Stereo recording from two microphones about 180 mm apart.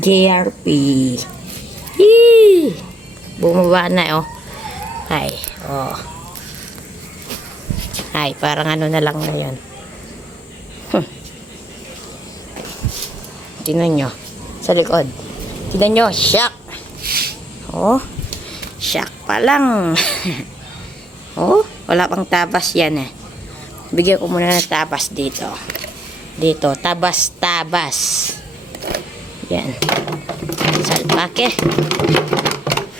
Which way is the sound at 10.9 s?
10° left (ahead or behind).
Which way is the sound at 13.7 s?
Centre (ahead or behind).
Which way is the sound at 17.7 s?
5° left (ahead or behind).